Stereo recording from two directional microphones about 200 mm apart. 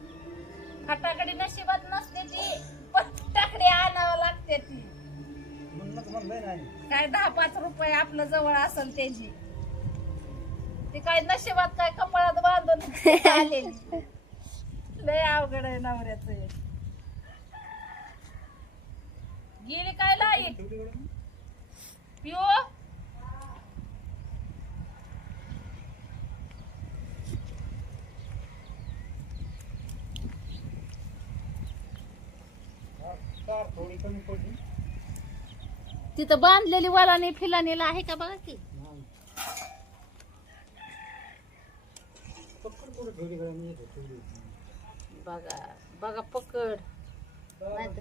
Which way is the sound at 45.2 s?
Centre (ahead or behind).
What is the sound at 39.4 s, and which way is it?
Dishes, 10° right (ahead or behind).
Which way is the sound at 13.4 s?
10° left (ahead or behind).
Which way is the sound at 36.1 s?
20° left (ahead or behind).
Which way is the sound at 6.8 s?
55° left (ahead or behind).